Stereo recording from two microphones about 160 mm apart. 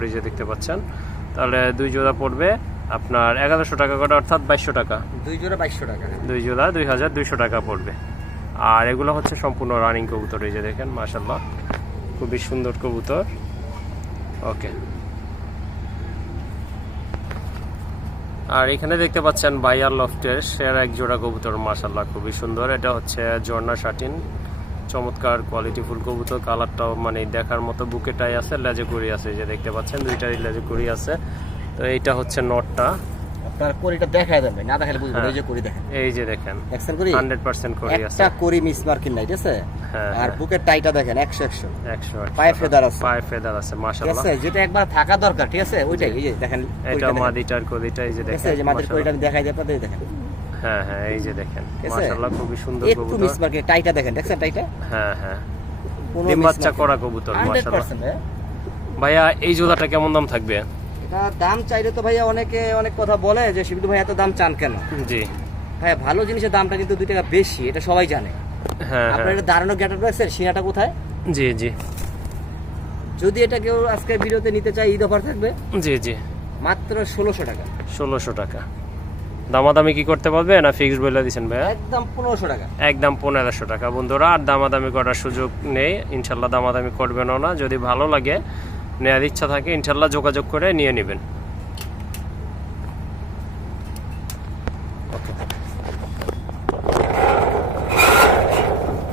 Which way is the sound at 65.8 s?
90° left.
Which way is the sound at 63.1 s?
90° left.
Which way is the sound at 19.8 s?
20° left (ahead or behind).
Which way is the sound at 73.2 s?
90° left.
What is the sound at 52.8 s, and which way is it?
Speech, 90° left.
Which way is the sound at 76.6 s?
90° left.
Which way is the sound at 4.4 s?
25° left (ahead or behind).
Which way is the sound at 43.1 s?
5° left (ahead or behind).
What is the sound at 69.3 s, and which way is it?
Speech, 90° left.